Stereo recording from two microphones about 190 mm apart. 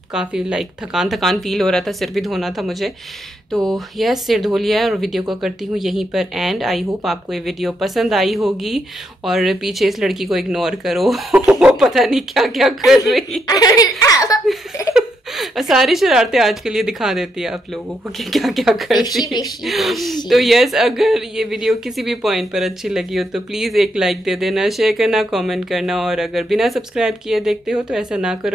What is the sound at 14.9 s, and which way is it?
A woman's voice, centre (ahead or behind).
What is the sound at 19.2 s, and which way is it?
Speech, 20° left (ahead or behind).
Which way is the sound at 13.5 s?
20° left (ahead or behind).